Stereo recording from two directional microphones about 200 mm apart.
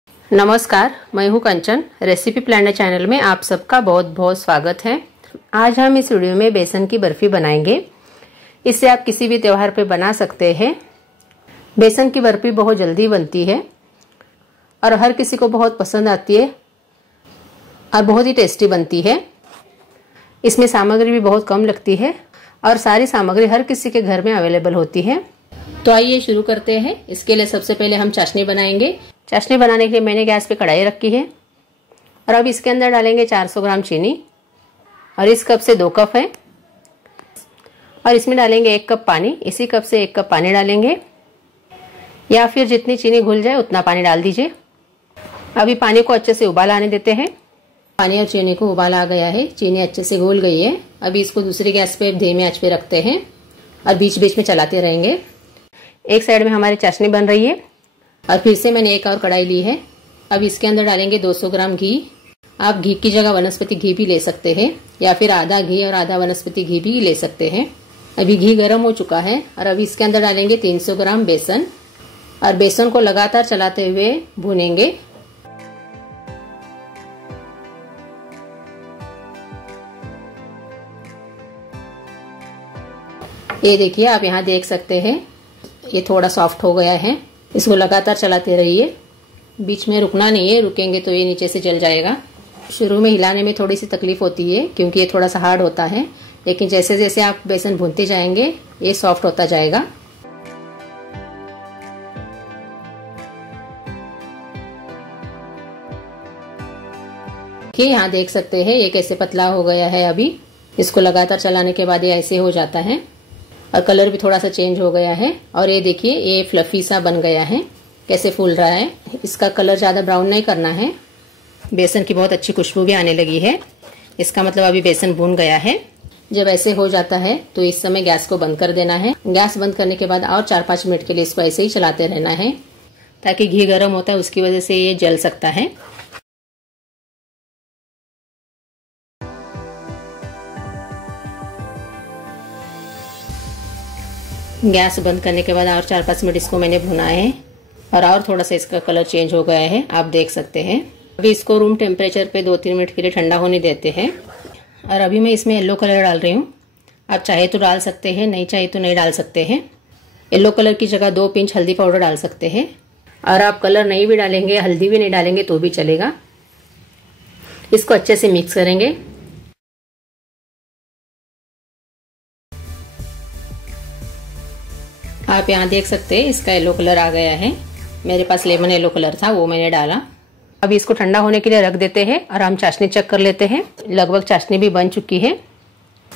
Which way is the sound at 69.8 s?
15° left (ahead or behind).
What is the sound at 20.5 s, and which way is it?
A woman's voice, 15° left (ahead or behind).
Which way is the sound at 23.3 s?
15° left (ahead or behind).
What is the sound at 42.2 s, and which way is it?
A woman's voice, 10° left (ahead or behind).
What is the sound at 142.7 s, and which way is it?
Music, centre (ahead or behind).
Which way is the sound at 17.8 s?
15° left (ahead or behind).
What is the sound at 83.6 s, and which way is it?
A woman's voice, 15° left (ahead or behind).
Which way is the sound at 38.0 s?
10° left (ahead or behind).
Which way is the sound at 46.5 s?
10° left (ahead or behind).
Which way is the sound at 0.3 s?
Centre (ahead or behind).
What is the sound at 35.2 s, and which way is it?
A woman's voice, 5° left (ahead or behind).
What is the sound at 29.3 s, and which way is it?
A woman's voice, 10° left (ahead or behind).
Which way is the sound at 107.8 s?
20° left (ahead or behind).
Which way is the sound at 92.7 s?
15° left (ahead or behind).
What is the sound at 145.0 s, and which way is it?
Speech, 35° left (ahead or behind).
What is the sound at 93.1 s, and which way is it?
Speech, 15° left (ahead or behind).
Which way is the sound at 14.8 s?
15° left (ahead or behind).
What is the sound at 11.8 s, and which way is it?
A woman's voice, 10° left (ahead or behind).